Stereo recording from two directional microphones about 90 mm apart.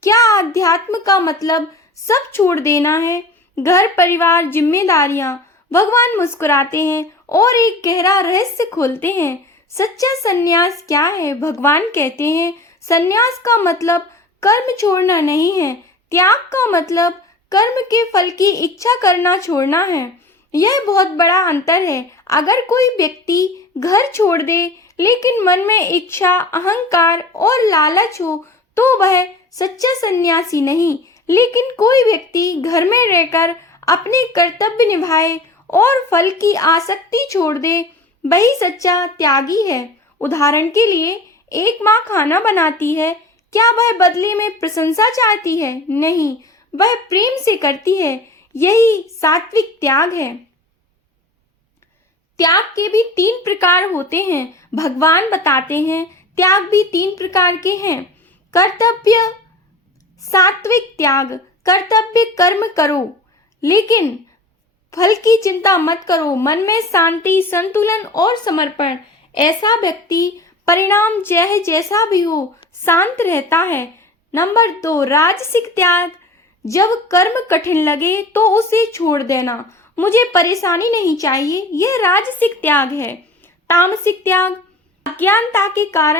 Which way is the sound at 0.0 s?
35° left (ahead or behind).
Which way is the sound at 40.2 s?
30° left (ahead or behind).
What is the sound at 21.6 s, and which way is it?
Speech, 35° left (ahead or behind).